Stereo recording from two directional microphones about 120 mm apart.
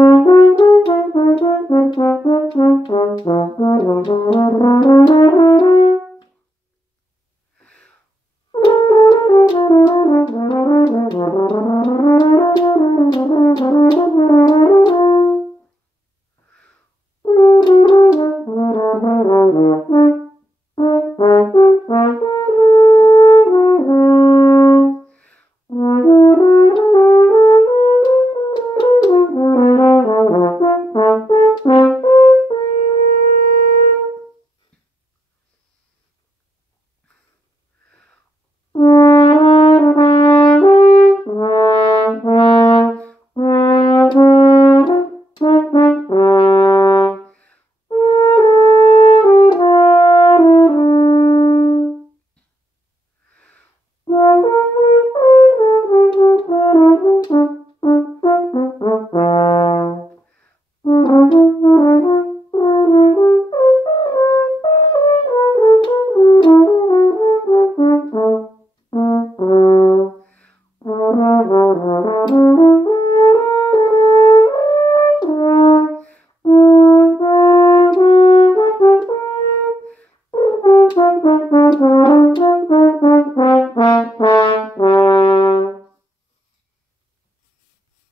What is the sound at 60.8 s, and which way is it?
Brass instrument, 35° left (ahead or behind).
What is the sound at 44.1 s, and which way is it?
Brass instrument, 35° left (ahead or behind).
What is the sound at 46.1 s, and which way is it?
Brass instrument, 45° left (ahead or behind).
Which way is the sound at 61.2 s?
40° left (ahead or behind).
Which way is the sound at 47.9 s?
40° left (ahead or behind).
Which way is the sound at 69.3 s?
45° left (ahead or behind).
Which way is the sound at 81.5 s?
40° left (ahead or behind).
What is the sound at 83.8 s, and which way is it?
French horn, 30° left (ahead or behind).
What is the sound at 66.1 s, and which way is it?
French horn, 35° left (ahead or behind).